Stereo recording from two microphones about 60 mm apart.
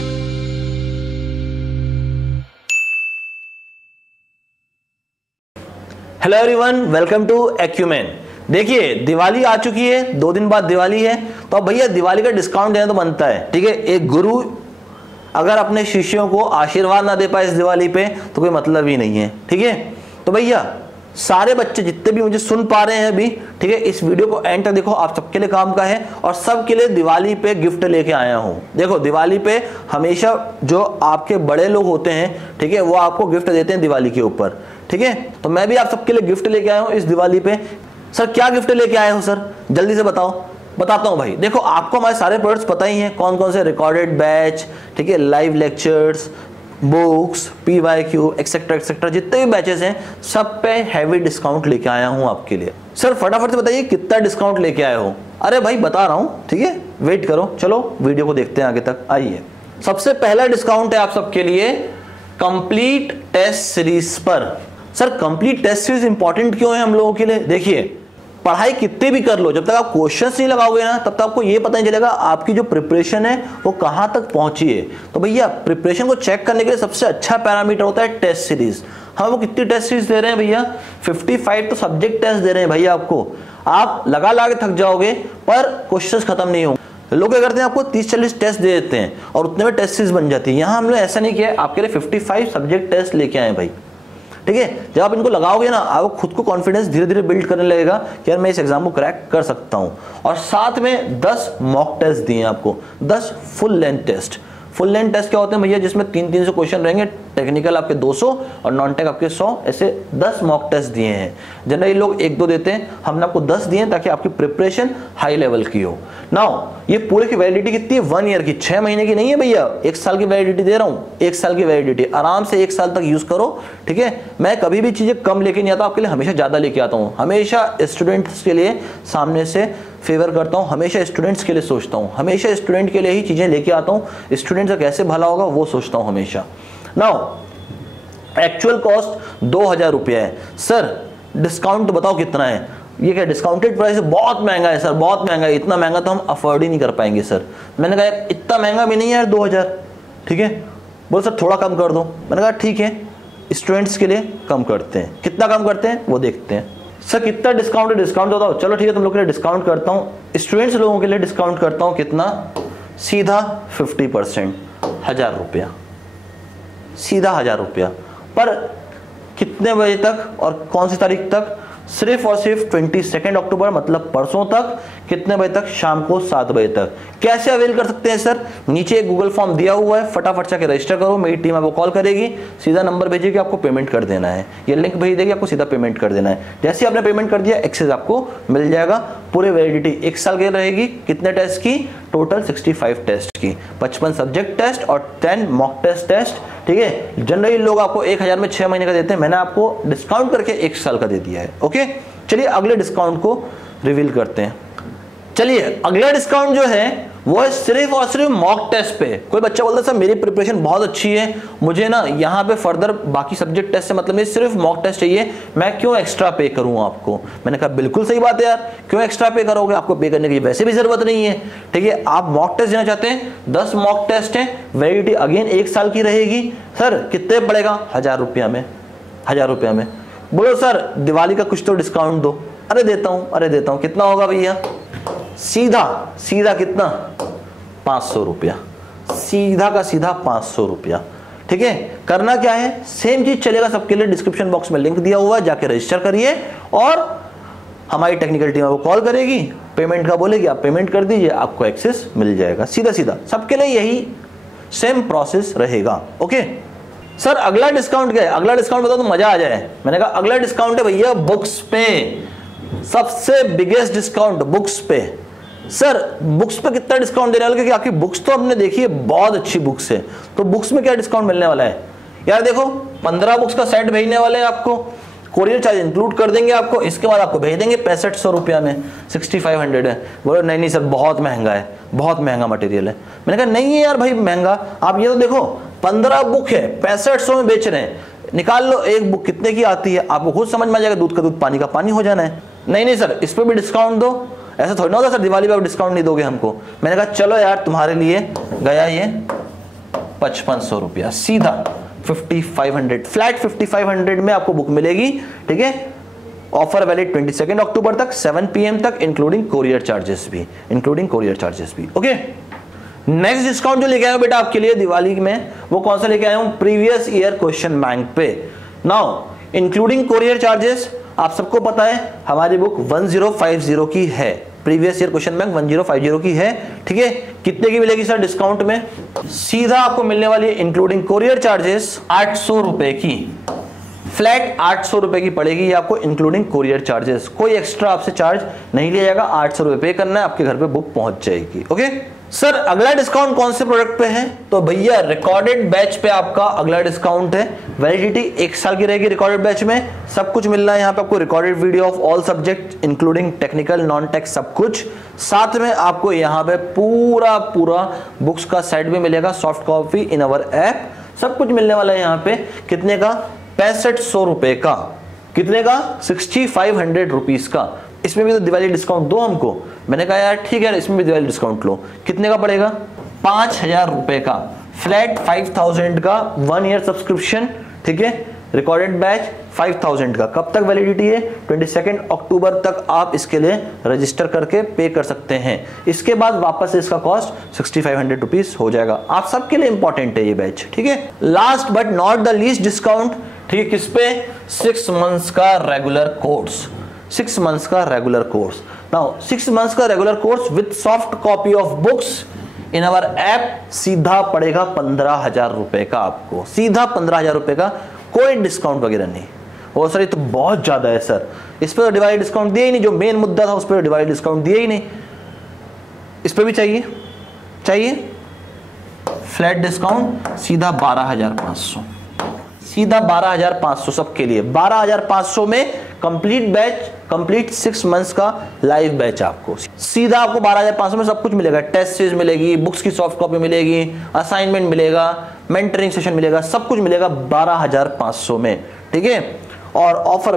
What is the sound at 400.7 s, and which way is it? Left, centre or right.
A man's voice, centre.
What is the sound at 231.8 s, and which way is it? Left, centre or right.
Speech, centre.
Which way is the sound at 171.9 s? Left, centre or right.
Centre.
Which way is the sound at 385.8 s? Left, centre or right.
Centre.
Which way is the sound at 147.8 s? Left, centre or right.
Centre.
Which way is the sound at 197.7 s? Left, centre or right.
Centre.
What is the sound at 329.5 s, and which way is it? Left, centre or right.
A man's voice, centre.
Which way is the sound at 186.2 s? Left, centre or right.
Centre.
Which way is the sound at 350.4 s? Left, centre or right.
Centre.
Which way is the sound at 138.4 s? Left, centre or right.
Centre.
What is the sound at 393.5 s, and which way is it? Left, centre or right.
Speech, centre.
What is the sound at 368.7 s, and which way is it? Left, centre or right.
Speech, left.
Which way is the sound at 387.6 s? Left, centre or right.
Centre.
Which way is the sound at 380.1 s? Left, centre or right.
Centre.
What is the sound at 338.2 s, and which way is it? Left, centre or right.
Speech, centre.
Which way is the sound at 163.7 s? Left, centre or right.
Centre.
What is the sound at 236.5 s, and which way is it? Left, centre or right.
A man's voice, centre.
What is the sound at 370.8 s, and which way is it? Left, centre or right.
A man's voice, centre.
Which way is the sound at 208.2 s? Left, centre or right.
Centre.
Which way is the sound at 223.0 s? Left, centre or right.
Centre.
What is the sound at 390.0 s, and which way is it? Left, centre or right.
A man's voice, centre.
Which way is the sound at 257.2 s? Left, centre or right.
Centre.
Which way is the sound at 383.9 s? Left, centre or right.
Centre.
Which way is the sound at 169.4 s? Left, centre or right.
Centre.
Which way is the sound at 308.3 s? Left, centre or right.
Centre.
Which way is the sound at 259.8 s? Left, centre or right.
Left.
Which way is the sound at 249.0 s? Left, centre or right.
Centre.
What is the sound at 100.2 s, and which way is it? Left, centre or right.
A man's voice, centre.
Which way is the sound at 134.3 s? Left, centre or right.
Centre.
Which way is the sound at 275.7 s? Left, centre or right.
Centre.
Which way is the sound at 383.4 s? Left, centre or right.
Centre.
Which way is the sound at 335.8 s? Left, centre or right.
Centre.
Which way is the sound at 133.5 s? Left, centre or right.
Centre.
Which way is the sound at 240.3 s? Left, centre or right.
Centre.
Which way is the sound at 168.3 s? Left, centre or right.
Centre.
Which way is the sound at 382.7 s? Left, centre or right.
Centre.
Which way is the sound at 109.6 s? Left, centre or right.
Left.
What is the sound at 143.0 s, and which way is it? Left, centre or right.
A man's voice, centre.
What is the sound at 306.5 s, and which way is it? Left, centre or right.
A man's voice, centre.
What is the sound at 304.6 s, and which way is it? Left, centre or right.
Speech, centre.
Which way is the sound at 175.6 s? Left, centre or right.
Centre.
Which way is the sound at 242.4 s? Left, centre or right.
Centre.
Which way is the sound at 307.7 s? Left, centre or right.
Centre.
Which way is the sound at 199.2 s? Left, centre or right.
Left.